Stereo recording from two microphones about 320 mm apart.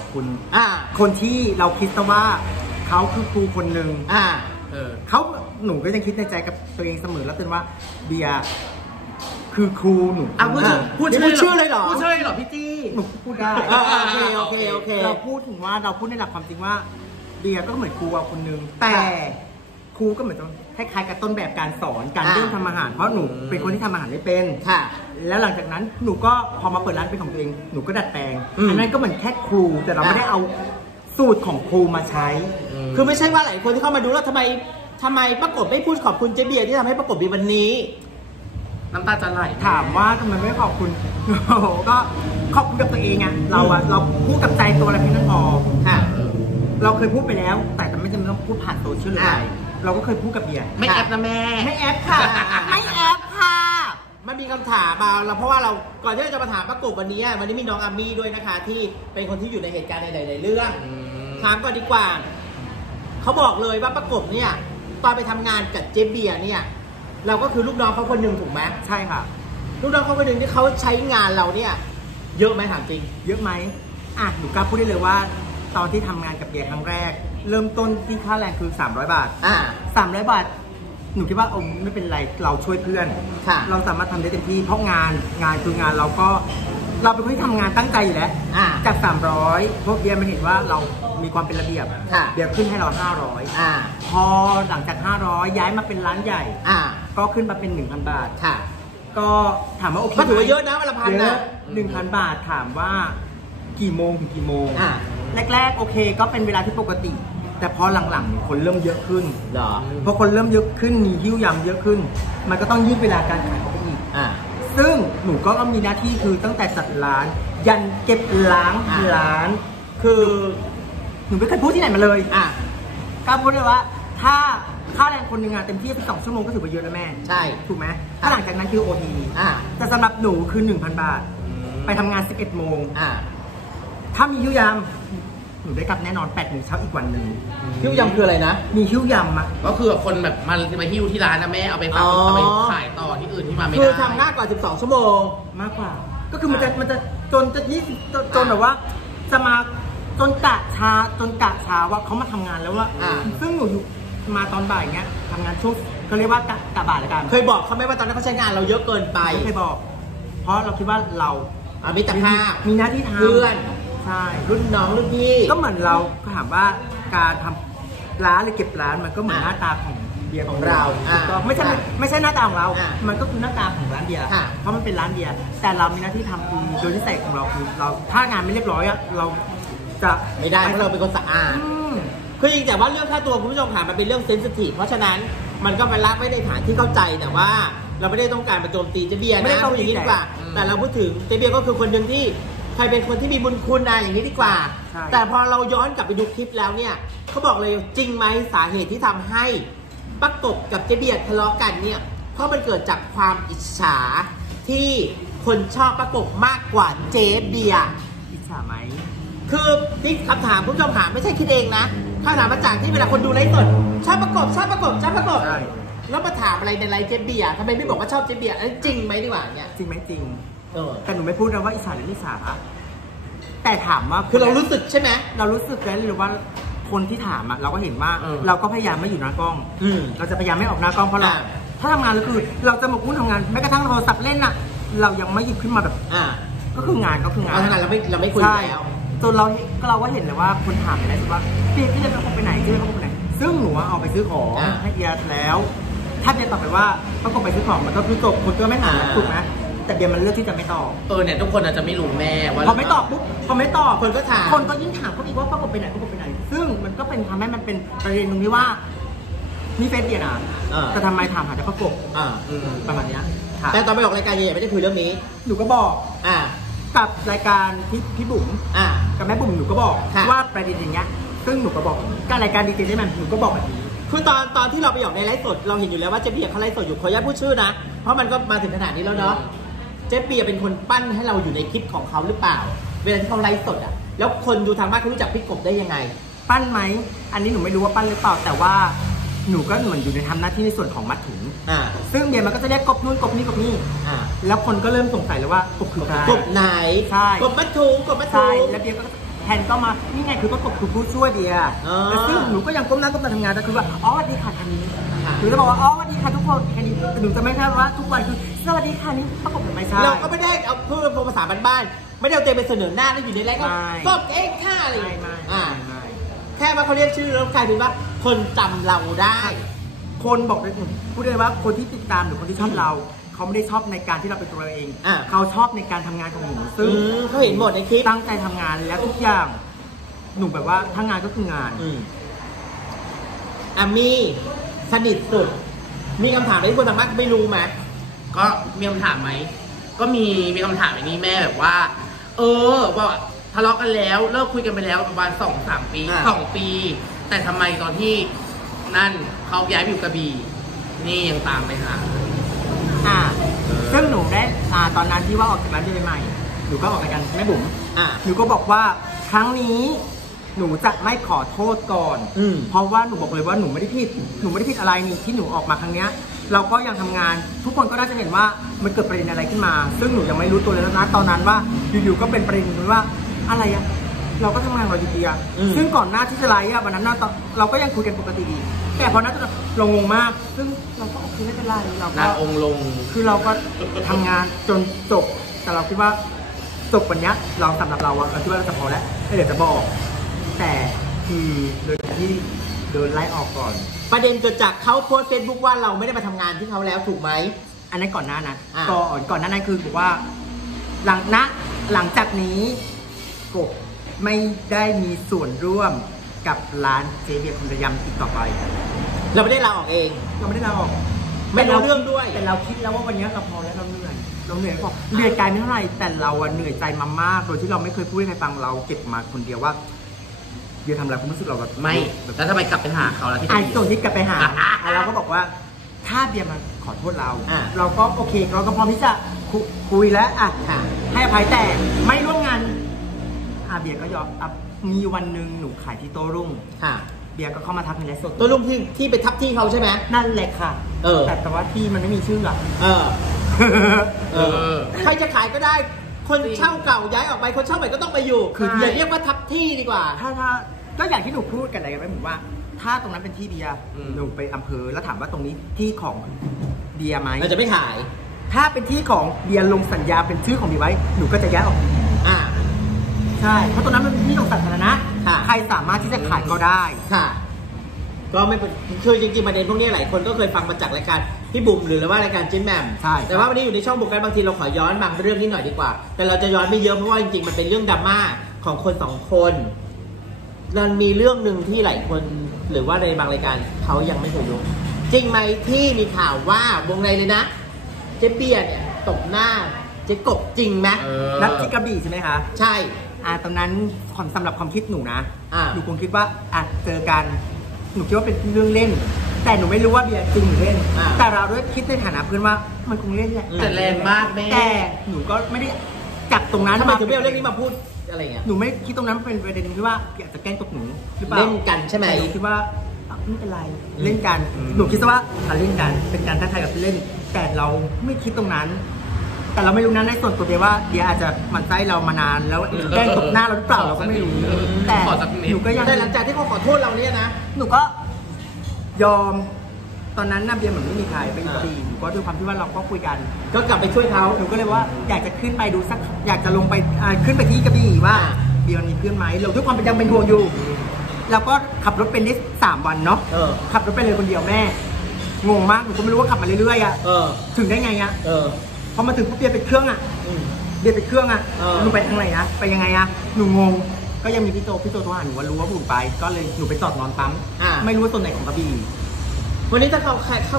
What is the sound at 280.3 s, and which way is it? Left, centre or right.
A woman's voice, centre.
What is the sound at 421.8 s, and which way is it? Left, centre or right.
Speech, centre.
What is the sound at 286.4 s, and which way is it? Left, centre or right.
Speech, centre.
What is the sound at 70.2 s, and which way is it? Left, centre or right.
A woman's voice, centre.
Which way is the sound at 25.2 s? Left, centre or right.
Centre.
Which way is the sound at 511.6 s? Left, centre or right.
Centre.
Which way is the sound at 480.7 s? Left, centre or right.
Centre.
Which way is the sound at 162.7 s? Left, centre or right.
Centre.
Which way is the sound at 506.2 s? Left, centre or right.
Centre.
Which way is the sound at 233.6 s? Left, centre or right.
Centre.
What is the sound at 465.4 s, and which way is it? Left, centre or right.
A woman's voice, centre.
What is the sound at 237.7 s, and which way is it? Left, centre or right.
A woman's voice, centre.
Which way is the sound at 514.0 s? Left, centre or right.
Centre.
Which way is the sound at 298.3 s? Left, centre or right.
Centre.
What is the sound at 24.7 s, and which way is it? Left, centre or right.
A woman's voice, centre.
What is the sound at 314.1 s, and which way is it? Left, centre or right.
A man's voice, centre.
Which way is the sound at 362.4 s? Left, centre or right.
Centre.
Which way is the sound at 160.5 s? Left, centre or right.
Centre.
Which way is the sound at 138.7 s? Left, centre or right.
Centre.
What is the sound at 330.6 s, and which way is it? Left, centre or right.
Speech, centre.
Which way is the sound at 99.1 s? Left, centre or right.
Centre.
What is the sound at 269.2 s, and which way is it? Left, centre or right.
A woman's voice, centre.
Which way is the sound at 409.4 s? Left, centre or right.
Centre.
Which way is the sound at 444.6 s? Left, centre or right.
Centre.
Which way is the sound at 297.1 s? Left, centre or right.
Centre.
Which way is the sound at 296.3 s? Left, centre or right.
Centre.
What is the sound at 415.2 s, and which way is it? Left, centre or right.
A woman's voice, centre.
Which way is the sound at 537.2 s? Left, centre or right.
Centre.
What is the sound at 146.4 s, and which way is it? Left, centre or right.
A woman's voice, centre.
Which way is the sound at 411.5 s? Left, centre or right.
Centre.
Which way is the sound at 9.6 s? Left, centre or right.
Centre.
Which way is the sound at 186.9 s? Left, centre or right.
Centre.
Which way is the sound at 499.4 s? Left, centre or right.
Centre.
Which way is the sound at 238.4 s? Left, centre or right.
Centre.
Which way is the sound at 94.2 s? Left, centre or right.
Centre.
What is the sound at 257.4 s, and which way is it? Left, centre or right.
A woman's voice, centre.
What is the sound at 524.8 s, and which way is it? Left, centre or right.
A woman's voice, centre.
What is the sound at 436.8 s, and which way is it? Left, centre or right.
A woman's voice, centre.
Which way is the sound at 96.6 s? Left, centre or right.
Centre.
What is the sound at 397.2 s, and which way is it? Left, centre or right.
A man's voice, centre.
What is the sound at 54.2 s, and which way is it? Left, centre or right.
A man's voice, centre.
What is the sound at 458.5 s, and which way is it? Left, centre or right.
A woman's voice, centre.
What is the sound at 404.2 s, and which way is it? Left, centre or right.
A woman's voice, centre.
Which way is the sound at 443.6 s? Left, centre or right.
Centre.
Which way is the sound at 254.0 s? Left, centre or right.
Centre.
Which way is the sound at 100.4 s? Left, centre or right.
Centre.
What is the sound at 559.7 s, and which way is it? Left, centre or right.
Speech, centre.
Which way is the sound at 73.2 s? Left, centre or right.
Centre.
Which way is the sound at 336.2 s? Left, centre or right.
Centre.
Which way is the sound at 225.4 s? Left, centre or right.
Centre.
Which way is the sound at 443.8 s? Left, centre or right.
Centre.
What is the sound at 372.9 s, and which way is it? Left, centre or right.
Speech, centre.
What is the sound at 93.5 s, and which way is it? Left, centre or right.
Speech, centre.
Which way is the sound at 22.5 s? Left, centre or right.
Centre.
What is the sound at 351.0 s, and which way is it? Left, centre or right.
Speech, centre.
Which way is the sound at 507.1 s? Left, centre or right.
Centre.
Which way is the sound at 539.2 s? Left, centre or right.
Centre.